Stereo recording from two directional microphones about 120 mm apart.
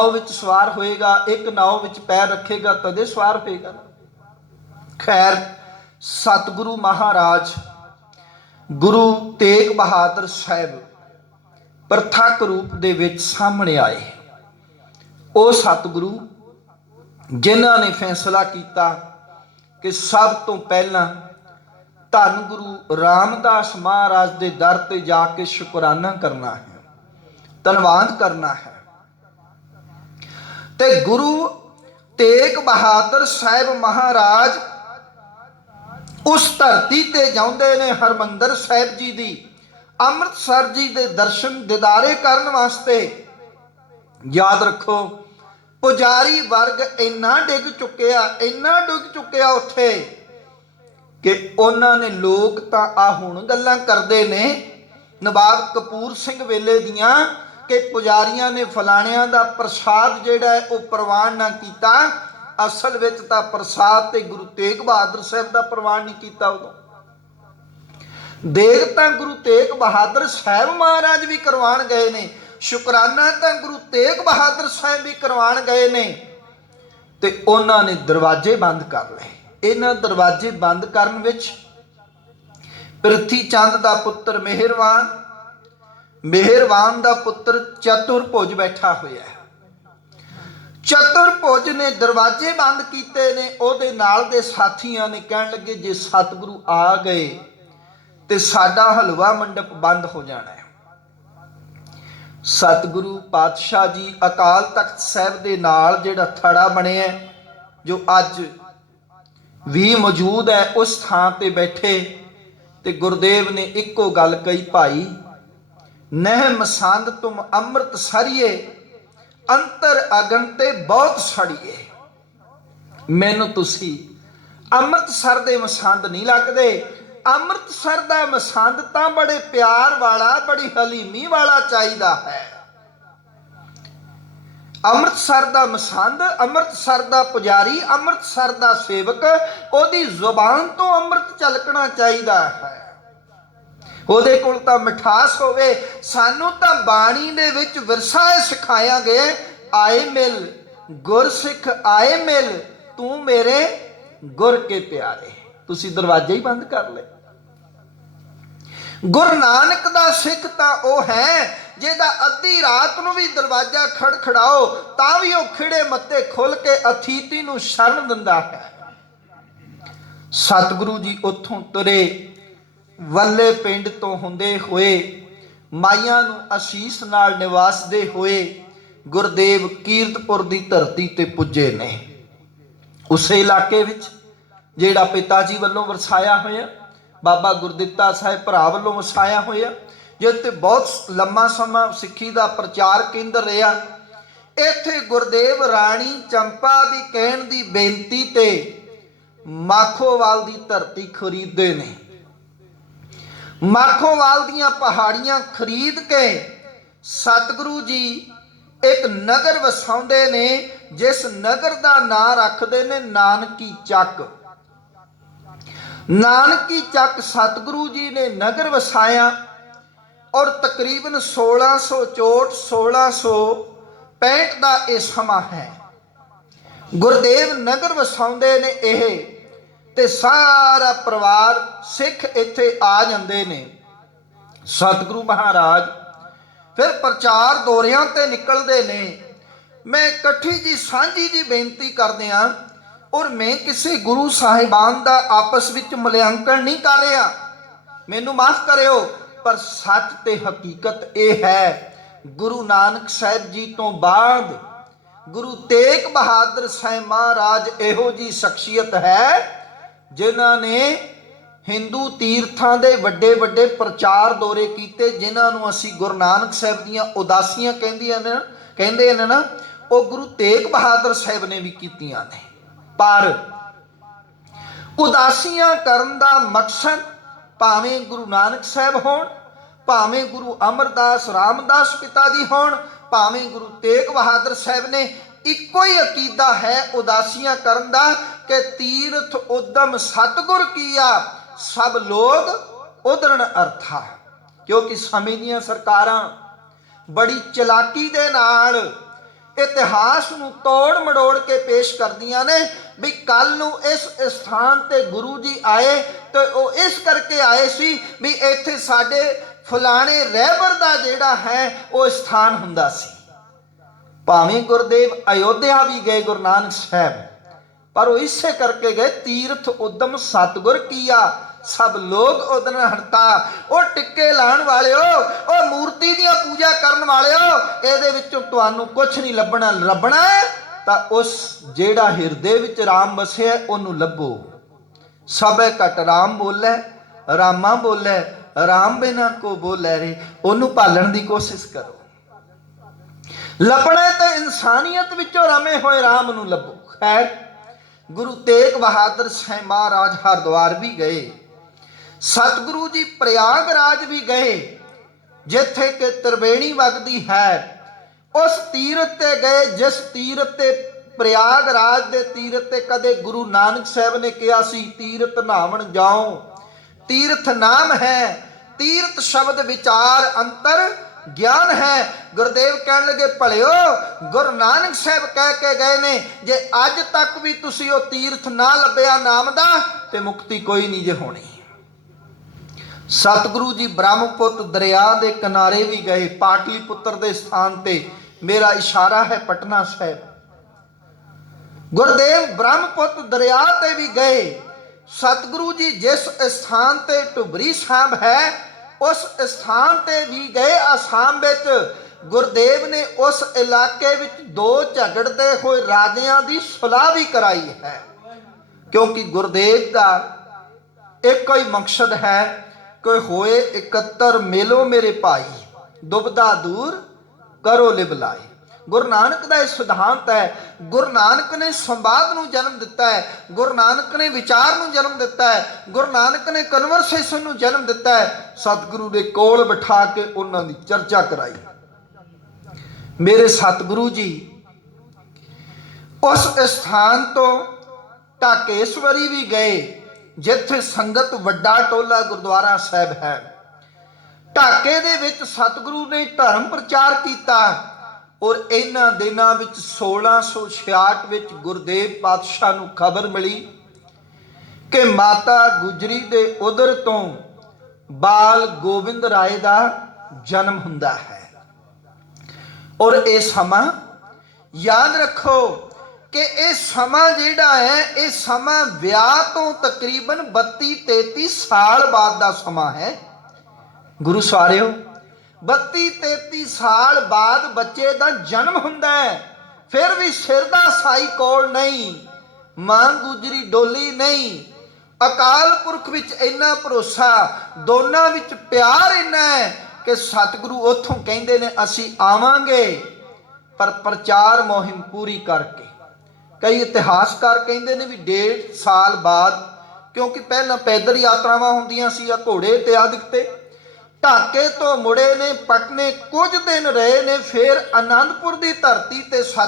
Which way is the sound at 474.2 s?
25° left (ahead or behind).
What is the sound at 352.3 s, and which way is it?
A man's voice, 25° left (ahead or behind).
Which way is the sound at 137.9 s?
40° left (ahead or behind).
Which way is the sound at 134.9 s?
25° left (ahead or behind).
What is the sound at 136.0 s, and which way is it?
A man's voice, 40° left (ahead or behind).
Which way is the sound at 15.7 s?
25° left (ahead or behind).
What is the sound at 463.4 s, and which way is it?
A man's voice, 25° left (ahead or behind).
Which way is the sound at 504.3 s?
25° left (ahead or behind).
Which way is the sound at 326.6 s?
25° left (ahead or behind).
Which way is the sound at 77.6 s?
40° left (ahead or behind).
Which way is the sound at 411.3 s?
25° left (ahead or behind).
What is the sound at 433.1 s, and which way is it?
A man's voice, 30° left (ahead or behind).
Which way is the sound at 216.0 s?
35° left (ahead or behind).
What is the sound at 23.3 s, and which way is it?
Speech, 30° left (ahead or behind).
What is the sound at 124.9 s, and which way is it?
A man's voice, 30° left (ahead or behind).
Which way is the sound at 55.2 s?
25° left (ahead or behind).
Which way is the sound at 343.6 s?
25° left (ahead or behind).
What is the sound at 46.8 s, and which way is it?
Speech, 25° left (ahead or behind).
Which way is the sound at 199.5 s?
40° left (ahead or behind).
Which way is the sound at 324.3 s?
25° left (ahead or behind).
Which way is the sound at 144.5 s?
25° left (ahead or behind).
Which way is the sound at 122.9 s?
30° left (ahead or behind).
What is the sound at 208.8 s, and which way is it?
Speech, 25° left (ahead or behind).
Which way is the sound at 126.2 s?
25° left (ahead or behind).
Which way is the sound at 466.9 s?
25° left (ahead or behind).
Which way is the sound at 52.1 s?
25° left (ahead or behind).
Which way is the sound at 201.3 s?
35° left (ahead or behind).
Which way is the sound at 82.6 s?
25° left (ahead or behind).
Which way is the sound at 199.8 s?
25° left (ahead or behind).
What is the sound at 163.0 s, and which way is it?
A man's voice, 25° left (ahead or behind).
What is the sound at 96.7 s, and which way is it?
Speech, 25° left (ahead or behind).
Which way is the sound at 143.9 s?
25° left (ahead or behind).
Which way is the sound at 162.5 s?
25° left (ahead or behind).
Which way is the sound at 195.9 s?
45° left (ahead or behind).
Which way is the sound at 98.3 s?
25° left (ahead or behind).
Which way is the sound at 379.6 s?
35° left (ahead or behind).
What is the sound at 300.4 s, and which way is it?
Speech, 35° left (ahead or behind).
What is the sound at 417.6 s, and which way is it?
A man's voice, 30° left (ahead or behind).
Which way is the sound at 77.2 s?
25° left (ahead or behind).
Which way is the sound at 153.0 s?
35° left (ahead or behind).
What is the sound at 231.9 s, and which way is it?
Speech, 25° left (ahead or behind).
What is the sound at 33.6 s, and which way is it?
Speech, 40° left (ahead or behind).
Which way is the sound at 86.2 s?
25° left (ahead or behind).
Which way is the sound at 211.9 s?
35° left (ahead or behind).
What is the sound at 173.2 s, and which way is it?
A man's voice, 25° left (ahead or behind).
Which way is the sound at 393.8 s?
25° left (ahead or behind).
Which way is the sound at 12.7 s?
30° left (ahead or behind).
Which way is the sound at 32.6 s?
25° left (ahead or behind).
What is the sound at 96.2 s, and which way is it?
A man's voice, 45° left (ahead or behind).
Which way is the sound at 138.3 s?
25° left (ahead or behind).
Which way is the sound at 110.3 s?
40° left (ahead or behind).